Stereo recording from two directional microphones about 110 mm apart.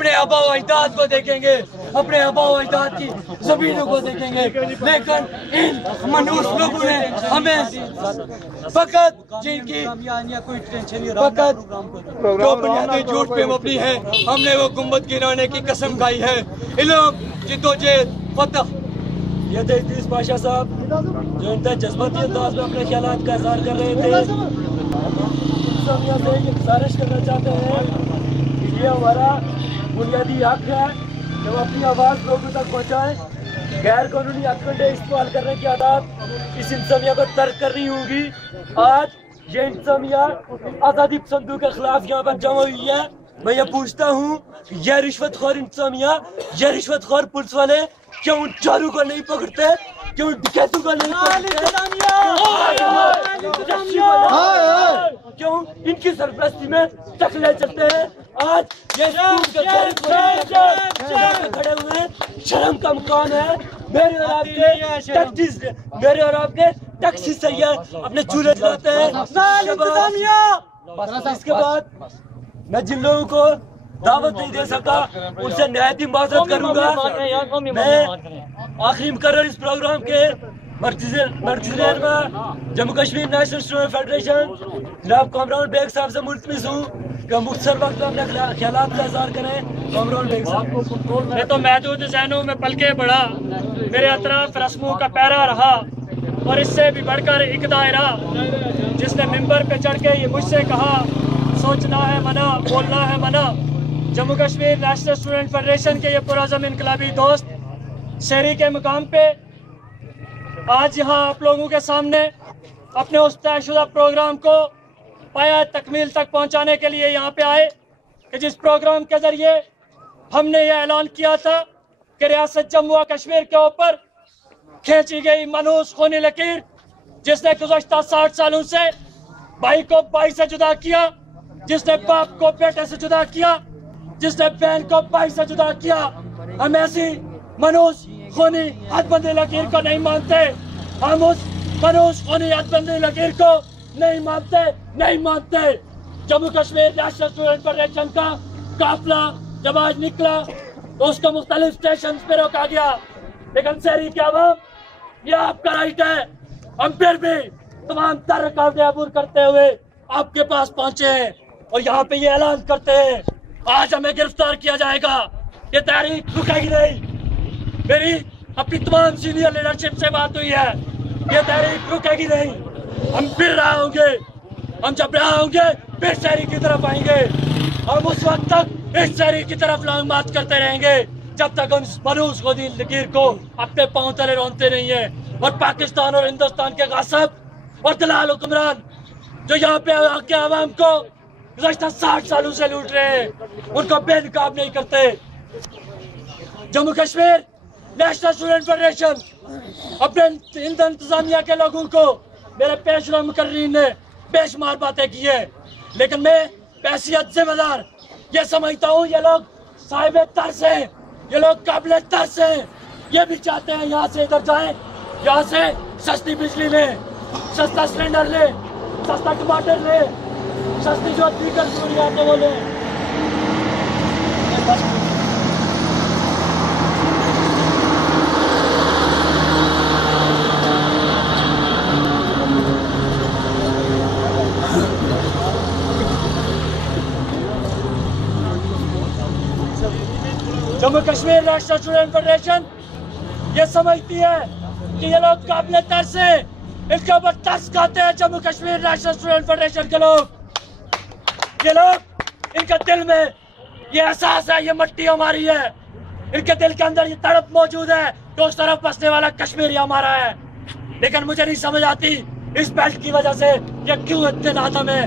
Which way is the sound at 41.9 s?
55° right (ahead or behind).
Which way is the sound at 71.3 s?
5° right (ahead or behind).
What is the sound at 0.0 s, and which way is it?
A man's voice, centre (ahead or behind).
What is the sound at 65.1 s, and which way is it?
A man's voice, 20° left (ahead or behind).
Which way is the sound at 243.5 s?
20° right (ahead or behind).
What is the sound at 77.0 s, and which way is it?
Speech, centre (ahead or behind).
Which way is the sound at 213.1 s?
45° right (ahead or behind).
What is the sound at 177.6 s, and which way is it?
Speech, 15° right (ahead or behind).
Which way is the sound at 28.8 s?
35° left (ahead or behind).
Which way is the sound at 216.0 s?
10° left (ahead or behind).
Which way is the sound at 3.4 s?
45° left (ahead or behind).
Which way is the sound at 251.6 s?
25° right (ahead or behind).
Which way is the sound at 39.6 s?
20° right (ahead or behind).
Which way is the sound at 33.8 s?
25° left (ahead or behind).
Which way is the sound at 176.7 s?
15° right (ahead or behind).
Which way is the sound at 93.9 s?
15° right (ahead or behind).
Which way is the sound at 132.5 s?
20° right (ahead or behind).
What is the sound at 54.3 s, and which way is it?
Speech, 50° right (ahead or behind).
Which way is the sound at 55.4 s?
25° left (ahead or behind).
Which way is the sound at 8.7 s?
10° right (ahead or behind).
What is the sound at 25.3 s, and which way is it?
Vehicle, 55° right (ahead or behind).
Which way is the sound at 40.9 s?
35° right (ahead or behind).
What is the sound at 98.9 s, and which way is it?
Speech, 20° right (ahead or behind).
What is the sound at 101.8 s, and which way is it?
Speech, 20° right (ahead or behind).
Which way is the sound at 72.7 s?
20° right (ahead or behind).